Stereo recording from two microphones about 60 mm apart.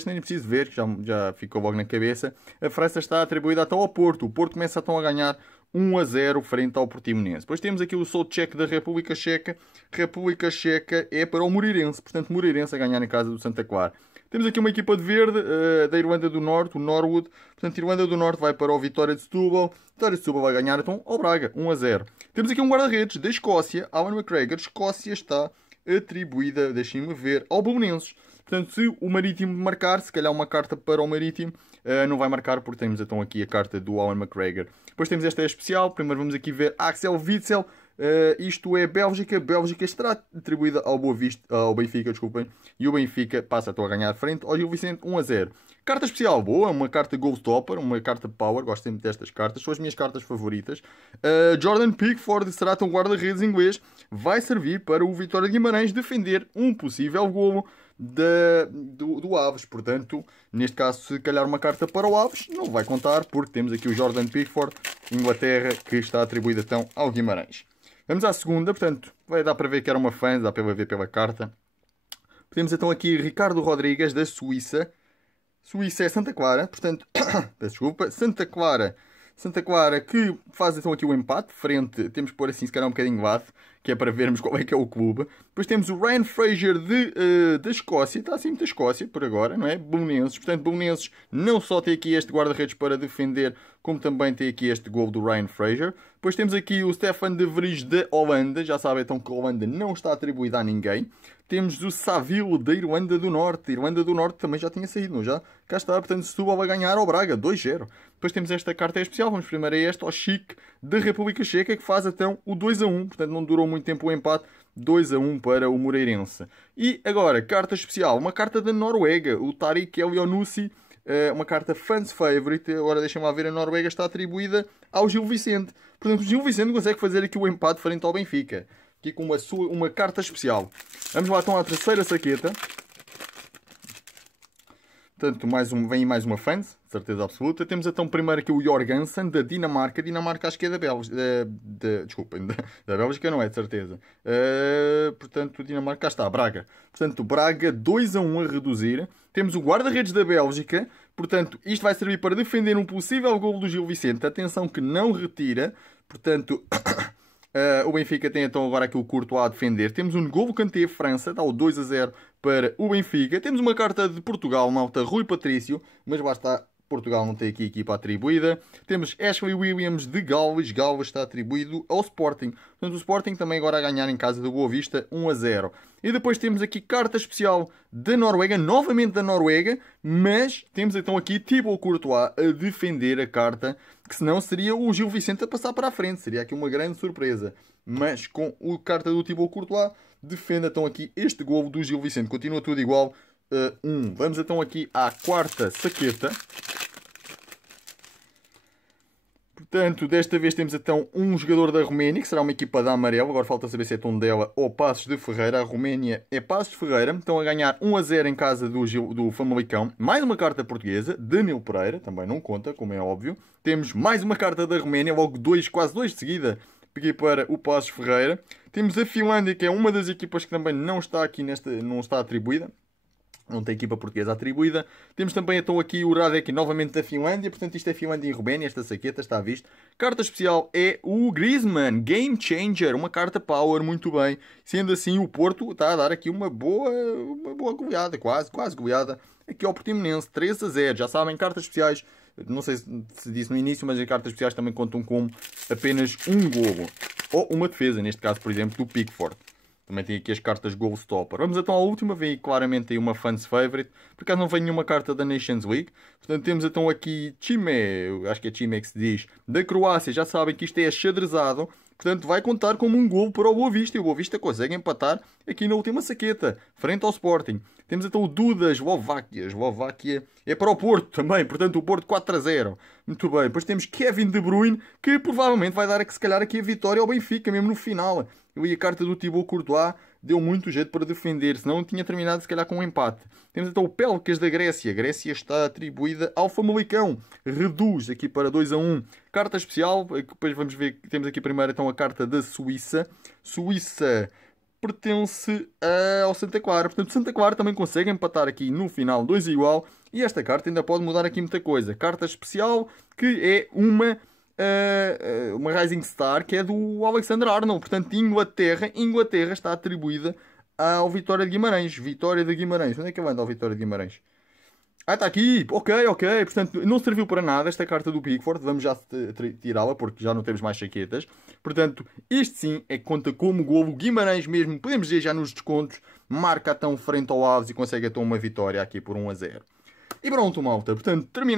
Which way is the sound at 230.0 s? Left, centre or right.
Centre.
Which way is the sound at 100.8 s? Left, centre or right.
Right.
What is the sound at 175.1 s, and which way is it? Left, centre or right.
Speech, right.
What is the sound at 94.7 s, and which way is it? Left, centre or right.
Speech, right.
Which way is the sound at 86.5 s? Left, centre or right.
Centre.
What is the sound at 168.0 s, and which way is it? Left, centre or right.
Speech, centre.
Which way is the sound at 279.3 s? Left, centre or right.
Right.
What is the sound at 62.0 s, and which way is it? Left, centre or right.
Speech, right.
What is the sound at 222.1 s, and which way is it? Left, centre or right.
Speech, right.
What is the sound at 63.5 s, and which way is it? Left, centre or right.
Speech, right.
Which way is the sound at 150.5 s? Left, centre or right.
Right.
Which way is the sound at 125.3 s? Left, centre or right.
Right.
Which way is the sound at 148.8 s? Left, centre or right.
Right.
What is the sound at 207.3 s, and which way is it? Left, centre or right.
Speech, centre.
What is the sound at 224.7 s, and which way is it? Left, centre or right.
Speech, right.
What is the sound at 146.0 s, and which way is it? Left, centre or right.
Speech, right.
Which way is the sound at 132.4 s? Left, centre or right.
Centre.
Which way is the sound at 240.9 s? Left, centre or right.
Right.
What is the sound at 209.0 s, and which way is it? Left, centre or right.
Speech, right.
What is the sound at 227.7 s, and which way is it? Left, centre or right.
Speech, right.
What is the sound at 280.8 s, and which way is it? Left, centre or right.
Speech, right.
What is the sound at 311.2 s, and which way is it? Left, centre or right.
Speech, right.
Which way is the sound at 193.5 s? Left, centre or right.
Right.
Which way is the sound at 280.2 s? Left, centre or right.
Right.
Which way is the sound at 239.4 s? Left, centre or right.
Right.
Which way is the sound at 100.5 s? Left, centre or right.
Right.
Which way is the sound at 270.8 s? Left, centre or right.
Right.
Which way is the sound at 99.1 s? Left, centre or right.
Right.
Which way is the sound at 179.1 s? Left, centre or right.
Right.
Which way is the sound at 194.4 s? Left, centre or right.
Right.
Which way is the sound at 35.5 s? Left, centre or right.
Right.